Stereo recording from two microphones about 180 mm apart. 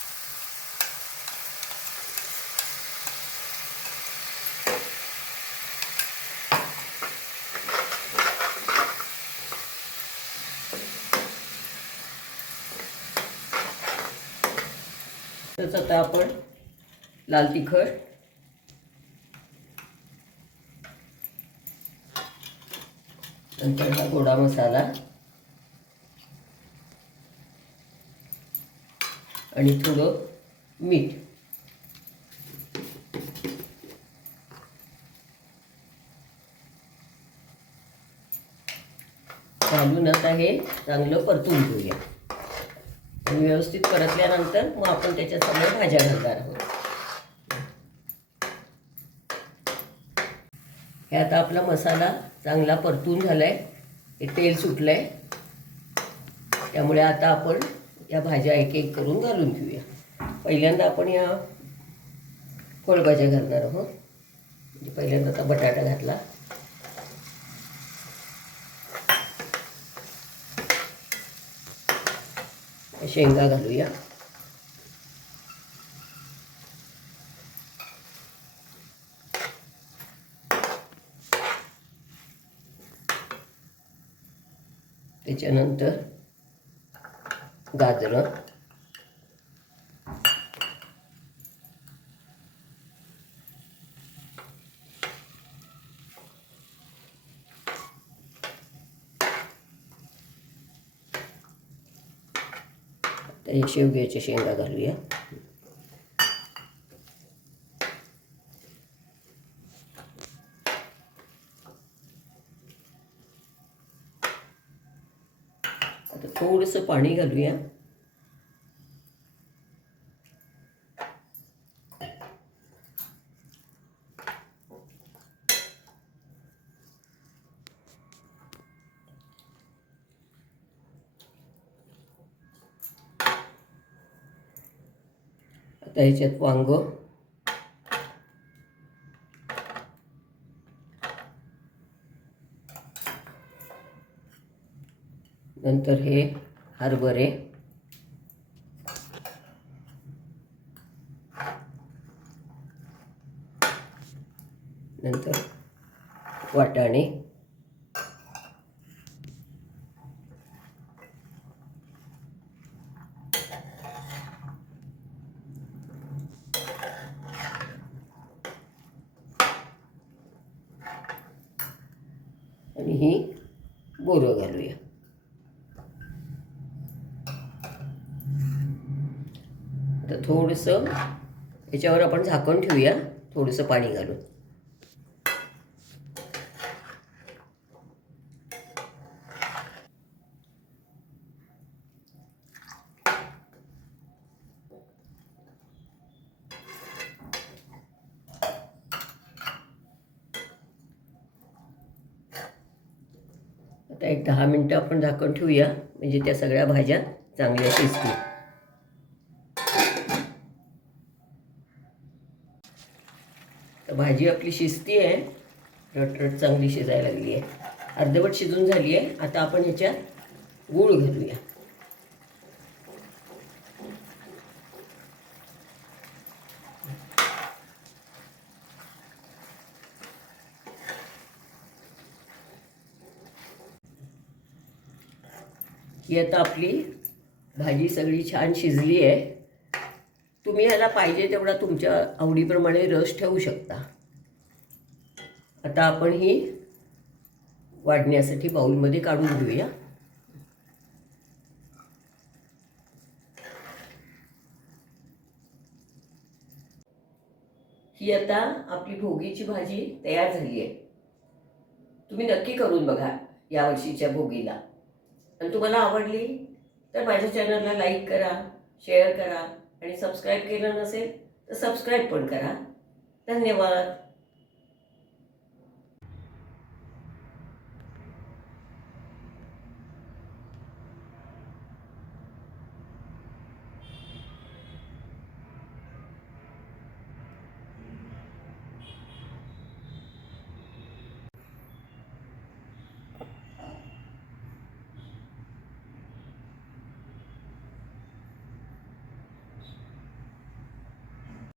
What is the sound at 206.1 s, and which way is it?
Speech, 55° left (ahead or behind).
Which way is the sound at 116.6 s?
40° left (ahead or behind).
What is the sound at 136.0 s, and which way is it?
Speech, 50° left (ahead or behind).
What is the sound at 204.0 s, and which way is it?
Speech, 65° left (ahead or behind).